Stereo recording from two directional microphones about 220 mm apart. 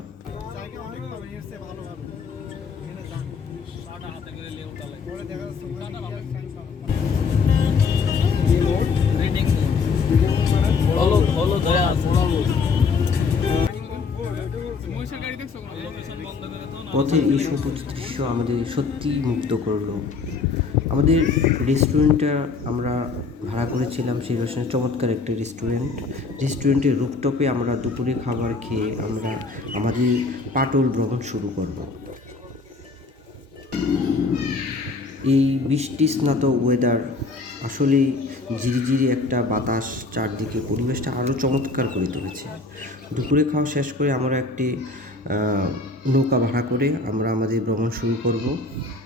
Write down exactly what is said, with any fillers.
জায়গা অনেক পাবে, এর চেয়ে ভালো ভালো এখানে যান, সাটা হাতে করে লেউ তালে পরে দেখা যাচ্ছে সাটা ভালো সাইন পাবেন। রিমোট রিডিং মোড হলো হলো ধরে আছে পথের এই সবুজ দৃশ্য আমাদের সত্যিই মুগ্ধ করলো। আমাদের রেস্টুরেন্টটা আমরা ভাড়া করেছিলাম সেই রেস্টুরেন্ট, চমৎকার একটা রেস্টুরেন্ট। রেস্টুরেন্টের রুফটপে আমরা দুপুরে খাবার খেয়ে আমরা আমাদের পাটল ভ্রমণ শুরু করব। এই বৃষ্টি স্নাত ওয়েদার, আসলেই ঝিরিঝিরি একটা বাতাস, চারদিকে পরিবেশটা আরও চমৎকার করে তুলেছে। দুপুরে খাওয়া শেষ করে আমরা একটি নৌকা ভাড়া করে আমরা আমাদের ভ্রমণ শুরু করব।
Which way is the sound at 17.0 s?
30° right (ahead or behind).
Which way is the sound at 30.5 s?
40° right (ahead or behind).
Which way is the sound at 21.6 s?
30° right (ahead or behind).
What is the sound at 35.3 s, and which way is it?
A man's voice, 30° right (ahead or behind).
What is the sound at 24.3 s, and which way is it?
Speech, 30° right (ahead or behind).